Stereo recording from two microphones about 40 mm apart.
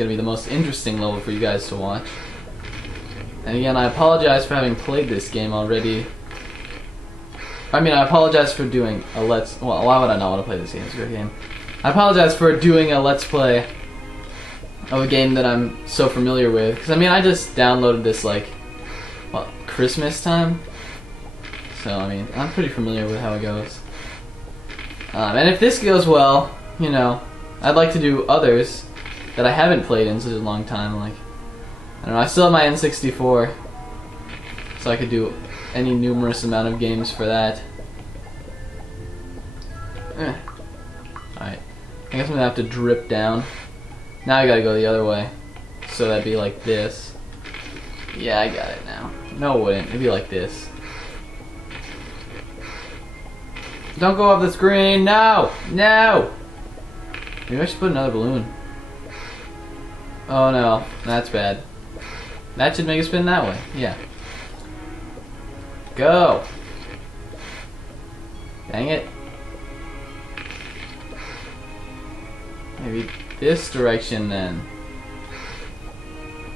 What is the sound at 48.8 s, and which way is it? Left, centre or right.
Music, centre.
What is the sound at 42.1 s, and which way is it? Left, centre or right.
Speech, centre.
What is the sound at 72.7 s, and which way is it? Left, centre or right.
Speech, centre.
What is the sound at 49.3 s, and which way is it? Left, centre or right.
Speech, centre.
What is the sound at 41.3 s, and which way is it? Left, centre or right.
Music, centre.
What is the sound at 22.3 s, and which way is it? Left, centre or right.
Speech, centre.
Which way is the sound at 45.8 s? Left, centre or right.
Centre.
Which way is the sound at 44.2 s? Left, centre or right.
Centre.